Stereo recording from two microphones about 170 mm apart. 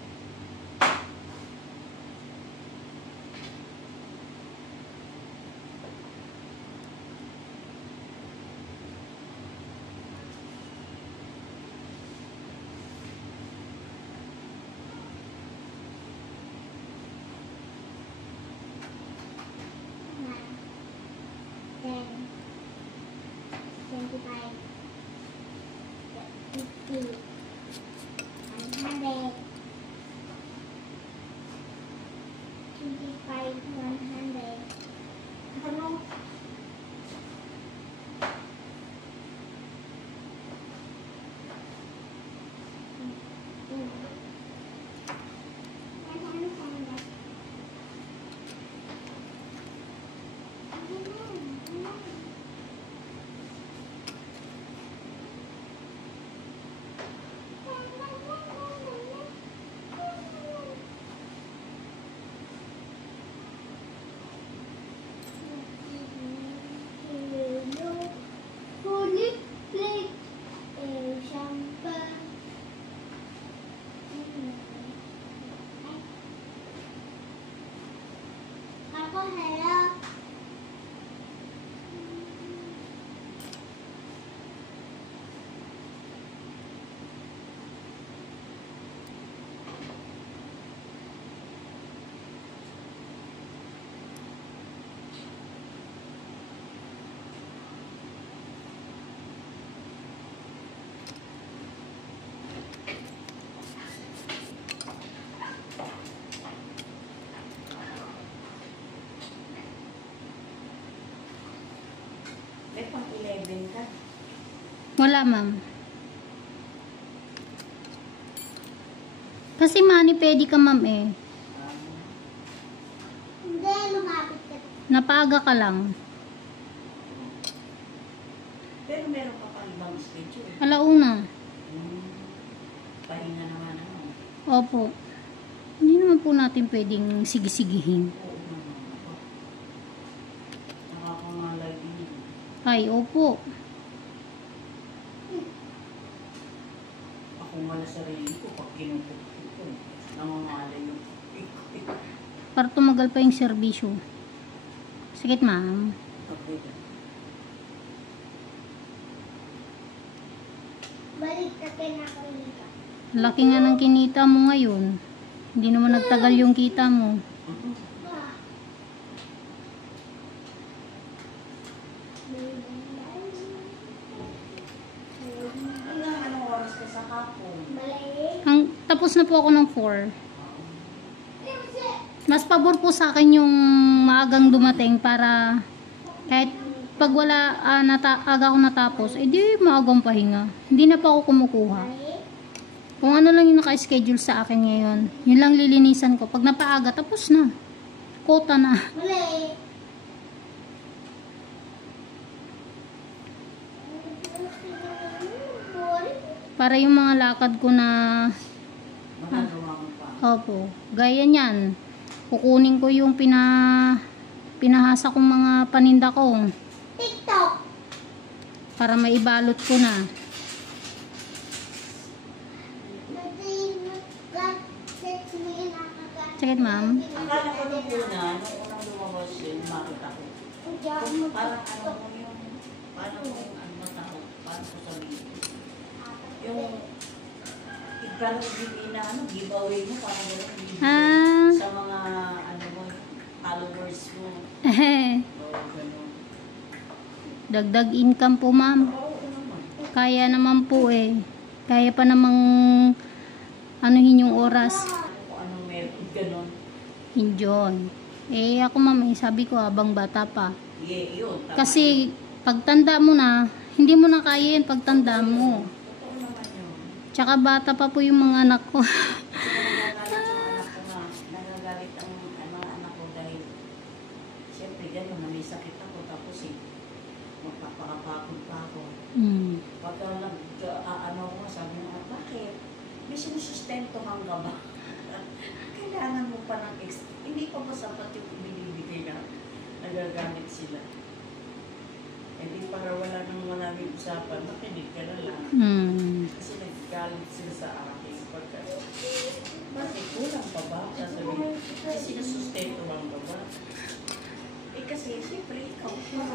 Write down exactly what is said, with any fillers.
twenty-five, fifty, one hundred, twenty-five, one hundred. Ano? eleven ka? Wala, ma'am. Kasi mani-pedi ka, ma'am, eh. Hindi, lumapit ka. Napaaga ka lang. Pero meron ka pa ibang schedule. Alauna. Hmm. Pahinga naman ako. Opo. Hindi naman po natin pwedeng sigisigihin. Ay, opo. Ako nga na sarili ko pag kinupukit ko. Nangangalay yung pik-pik. Para tumagal pa yung serbisyo. Sakit, ma'am. Okay. Balik na kinakita. Laki nga ng kinita mo ngayon. Hindi naman nagtagal yung kita mo. Anong oras ka sa hapon? Ang, tapos na po ako ng four. Mas pabor po sa akin yung maagang dumating para kahit pag wala uh, nata aga ako natapos, edi maagang pahinga. Hindi na pa ako kumukuha. Kung ano lang yung naka-schedule sa akin ngayon, yun lang lilinisan ko. Pag napaaga, tapos na. Kota na. Para yung mga lakad ko na ah, opo, gaya niyan. Kukunin ko yung pina pinahasa kong mga paninda ko. TikTok. Para maibalot ko na. Sakit, ma'am? Akala ko nung una, nung unang lumabas yun, makita ko. Parang ano mo yung, parang ano matao, parang ko sabihin. Yung, parang hindi na, ano, giveaway mo, parang gano'n. Ah. Sa mga, ano mo, followers mo. Eh. O, gano'n. Dagdag income po, ma'am. Kaya naman po eh. Kaya pa namang anuhin yung oras. Ganon. Enjoy. Eh, ako mami, sabi ko habang bata pa. Yeah, yun. Kasi, pagtanda mo na, hindi mo na kaya yun pagtanda mo. Tsaka bata pa po yung mga anak ko. Nagagalit ang mga anak ko dahil, siyempre, gano'n, may sakit ako, tapos eh, magpapakapagod pa ako. Mm. Pagka lang, ano ko, sabi nga, bakit? May sinusustento hanggang ba? Kailangan mo pa ng extra. Hindi pa ba sapat yung binibigay na nagagamit sila? Eh di para wala nang maraming usapan, makinig ka na lang. Mm. Kasi nagagalit sila sa akin. Pagka, bakit kulang pa ba? Sasabihin, kasi sinasustento ang baba. Eh kasi, siyempre, ikaw.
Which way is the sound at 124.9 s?
90° left.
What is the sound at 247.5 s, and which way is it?
A woman's voice, 90° left.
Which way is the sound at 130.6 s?
80° left.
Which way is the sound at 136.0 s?
90° left.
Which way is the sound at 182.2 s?
90° left.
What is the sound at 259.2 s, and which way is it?
A woman's voice, 90° left.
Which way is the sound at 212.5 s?
90° left.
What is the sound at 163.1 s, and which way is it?
Speech, 90° left.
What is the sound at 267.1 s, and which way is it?
Speech, 90° left.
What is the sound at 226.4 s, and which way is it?
A woman's voice, 90° left.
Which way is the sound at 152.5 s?
90° left.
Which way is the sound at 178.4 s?
85° left.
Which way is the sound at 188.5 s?
90° left.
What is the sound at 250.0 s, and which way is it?
A woman's voice, 90° left.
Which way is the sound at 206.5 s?
90° left.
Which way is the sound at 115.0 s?
90° left.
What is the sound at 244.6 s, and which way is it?
Speech, 90° left.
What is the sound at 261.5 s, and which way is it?
A woman's voice, 90° left.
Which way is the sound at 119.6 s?
90° left.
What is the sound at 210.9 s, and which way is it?
A woman's voice, 90° left.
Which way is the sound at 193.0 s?
90° left.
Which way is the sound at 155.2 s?
90° left.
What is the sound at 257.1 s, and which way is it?
A woman's voice, 90° left.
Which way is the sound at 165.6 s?
90° left.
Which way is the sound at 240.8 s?
90° left.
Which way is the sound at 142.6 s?
90° left.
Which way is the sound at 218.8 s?
90° left.